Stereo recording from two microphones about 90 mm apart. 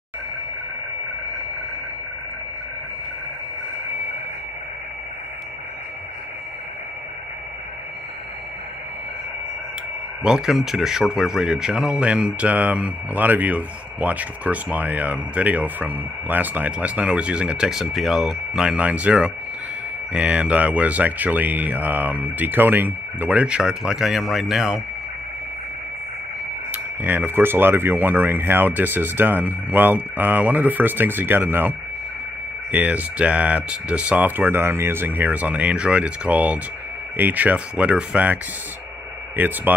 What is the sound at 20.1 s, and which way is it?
Speech, 15° right (ahead or behind).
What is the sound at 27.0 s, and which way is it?
Speech, 20° right (ahead or behind).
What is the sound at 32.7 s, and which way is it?
Speech, 15° right (ahead or behind).